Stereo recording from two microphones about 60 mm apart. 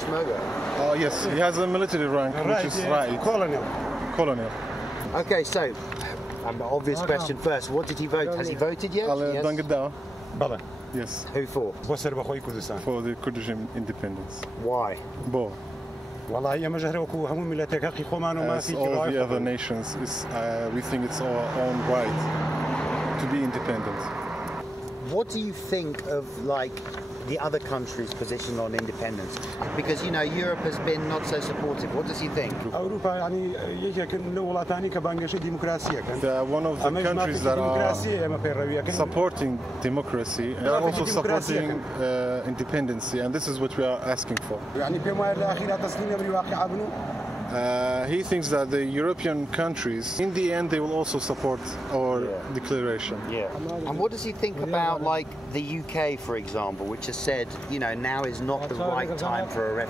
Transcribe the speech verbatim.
Oh, yes, he has a military rank, right, which is yeah. right. Colonel. Colonel. Okay, so, um, obvious oh, question no. first. What did he vote? Has he voted yet? Yes. Yes. Who for? For the Kurdish independence. Why? Bo. As all the other nations, is, uh, we think it's our own right to be independent. What do you think of, like, the other countries' position on independence? Because, you know, Europe has been not so supportive. What does he think? They're one of the countries that are supporting democracy and also supporting uh, independence, and this is what we are asking for. Uh, he thinks that the European countries, in the end, they will also support our yeah. declaration. Yeah. And what does he think about, like, the U K, for example, which has said, you know, now is not the right time for a referendum?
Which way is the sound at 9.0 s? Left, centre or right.
Centre.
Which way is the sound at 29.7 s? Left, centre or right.
Centre.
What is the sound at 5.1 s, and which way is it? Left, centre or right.
Speech, left.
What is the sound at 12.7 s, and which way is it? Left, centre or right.
Speech, right.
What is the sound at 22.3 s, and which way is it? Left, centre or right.
Vehicle, centre.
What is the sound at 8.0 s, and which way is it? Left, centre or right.
Speech, left.